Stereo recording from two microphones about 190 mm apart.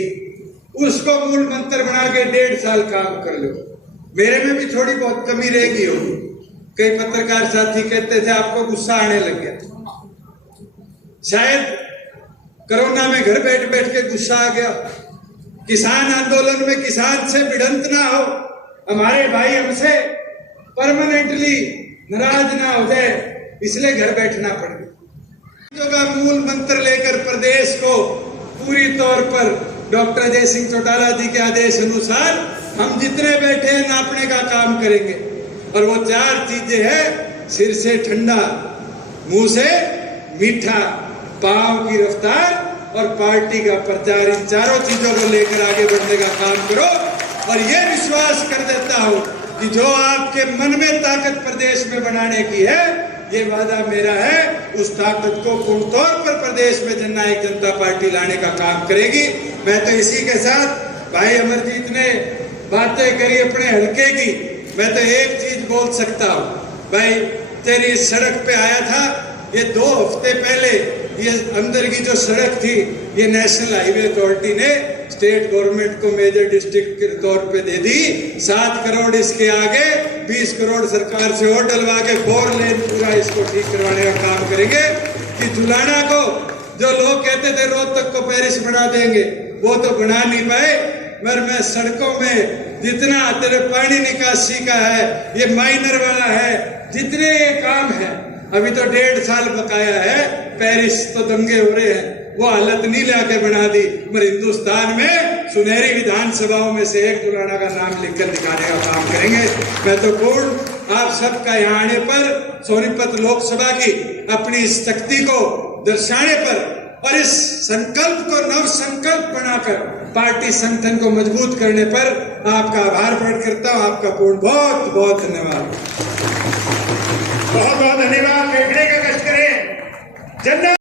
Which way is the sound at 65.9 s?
60° right (ahead or behind).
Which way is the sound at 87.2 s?
60° right (ahead or behind).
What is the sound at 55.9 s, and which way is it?
A man's voice, 60° right (ahead or behind).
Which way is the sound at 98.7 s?
60° right (ahead or behind).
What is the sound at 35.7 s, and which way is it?
A man's voice, 60° right (ahead or behind).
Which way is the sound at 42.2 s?
55° right (ahead or behind).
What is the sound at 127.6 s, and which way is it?
Speech, 45° left (ahead or behind).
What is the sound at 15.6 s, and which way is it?
A man's voice, 60° right (ahead or behind).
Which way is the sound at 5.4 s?
60° right (ahead or behind).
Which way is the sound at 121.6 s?
60° right (ahead or behind).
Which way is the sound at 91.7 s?
55° right (ahead or behind).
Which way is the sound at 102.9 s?
60° right (ahead or behind).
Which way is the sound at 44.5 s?
60° right (ahead or behind).